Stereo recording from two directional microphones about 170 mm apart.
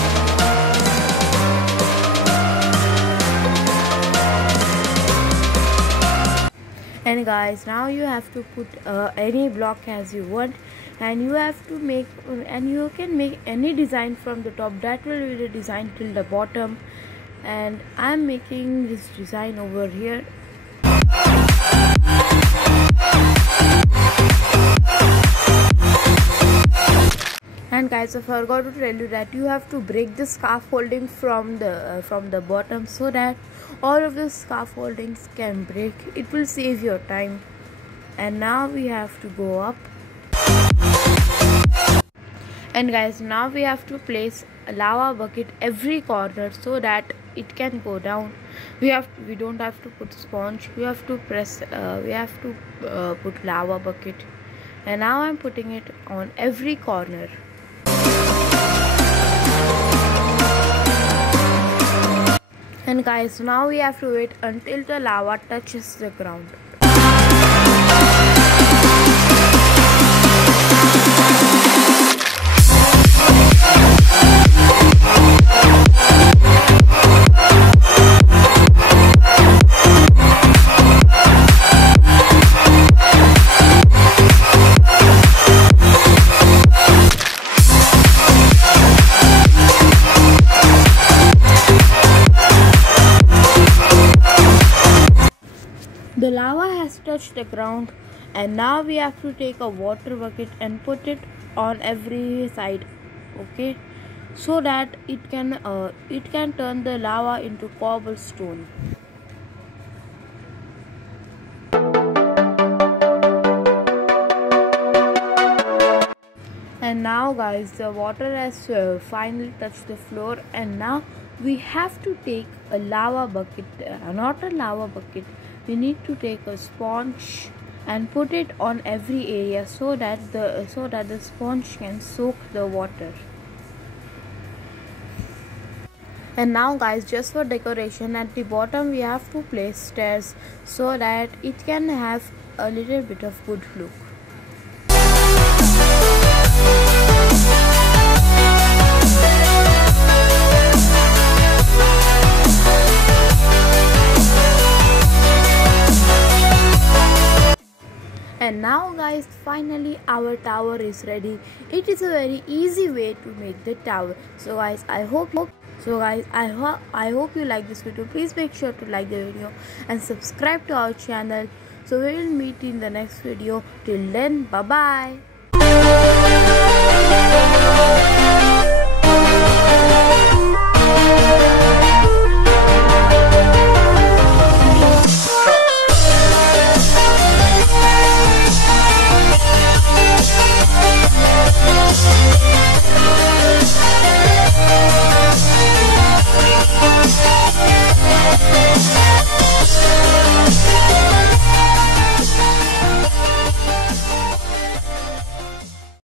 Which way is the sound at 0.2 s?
Centre (ahead or behind).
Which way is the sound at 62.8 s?
25° left (ahead or behind).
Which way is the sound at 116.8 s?
15° left (ahead or behind).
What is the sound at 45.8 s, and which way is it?
A woman's voice, 5° left (ahead or behind).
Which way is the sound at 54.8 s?
10° left (ahead or behind).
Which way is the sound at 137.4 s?
15° left (ahead or behind).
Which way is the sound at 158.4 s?
25° left (ahead or behind).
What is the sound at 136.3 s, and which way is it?
A woman's voice, 20° left (ahead or behind).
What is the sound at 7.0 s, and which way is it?
A woman's voice, 20° left (ahead or behind).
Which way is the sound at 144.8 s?
Centre (ahead or behind).